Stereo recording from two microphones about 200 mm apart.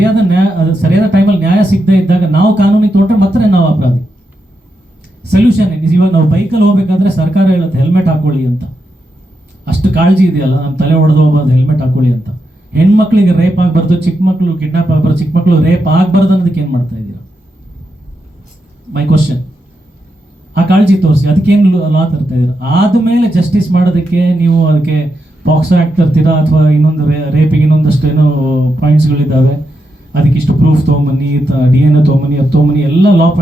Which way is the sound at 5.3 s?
55° right (ahead or behind).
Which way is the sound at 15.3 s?
60° right (ahead or behind).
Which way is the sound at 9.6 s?
55° right (ahead or behind).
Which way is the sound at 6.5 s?
55° right (ahead or behind).